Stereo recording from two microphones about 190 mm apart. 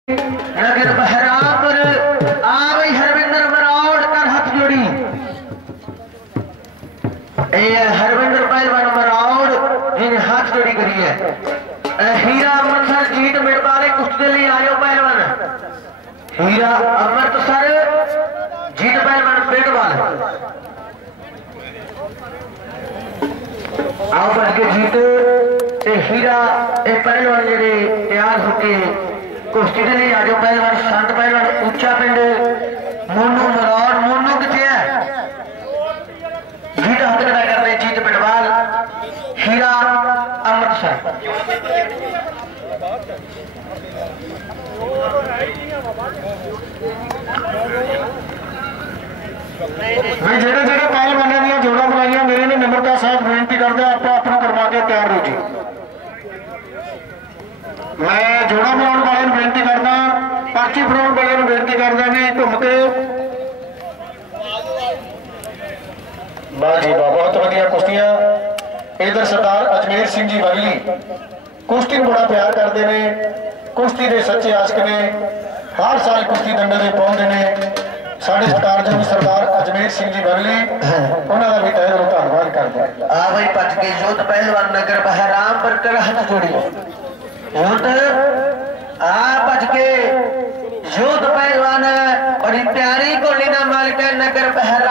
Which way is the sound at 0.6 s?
25° right (ahead or behind).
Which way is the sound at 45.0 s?
25° right (ahead or behind).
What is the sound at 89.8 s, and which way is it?
A man's voice, 25° right (ahead or behind).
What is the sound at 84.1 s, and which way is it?
A man's voice, 10° right (ahead or behind).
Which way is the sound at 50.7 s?
10° right (ahead or behind).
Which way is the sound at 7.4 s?
25° right (ahead or behind).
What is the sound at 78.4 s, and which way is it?
Speech, 20° right (ahead or behind).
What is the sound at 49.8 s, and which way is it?
Speech, 10° right (ahead or behind).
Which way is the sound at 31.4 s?
25° right (ahead or behind).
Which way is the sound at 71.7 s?
Centre (ahead or behind).